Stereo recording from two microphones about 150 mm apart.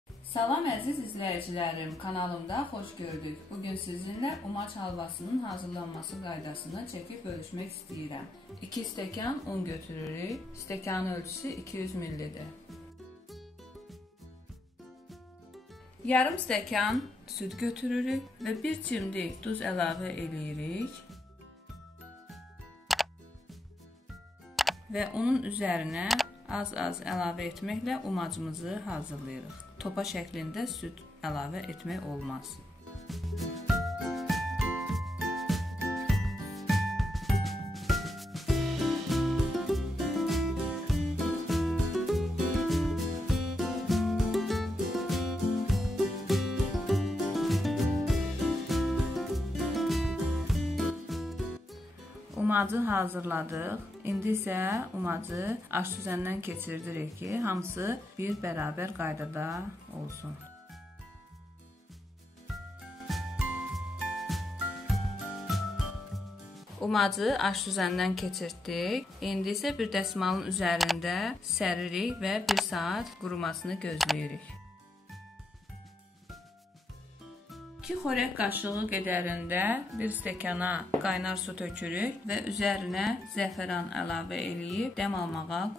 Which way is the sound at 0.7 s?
35° left (ahead or behind).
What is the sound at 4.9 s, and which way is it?
A woman's voice, 30° left (ahead or behind).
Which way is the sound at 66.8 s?
Centre (ahead or behind).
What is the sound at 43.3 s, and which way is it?
Music, centre (ahead or behind).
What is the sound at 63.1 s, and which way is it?
Music, centre (ahead or behind).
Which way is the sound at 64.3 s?
Centre (ahead or behind).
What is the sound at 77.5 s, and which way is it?
A woman's voice, 5° right (ahead or behind).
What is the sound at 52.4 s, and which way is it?
Speech, 15° right (ahead or behind).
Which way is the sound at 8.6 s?
25° left (ahead or behind).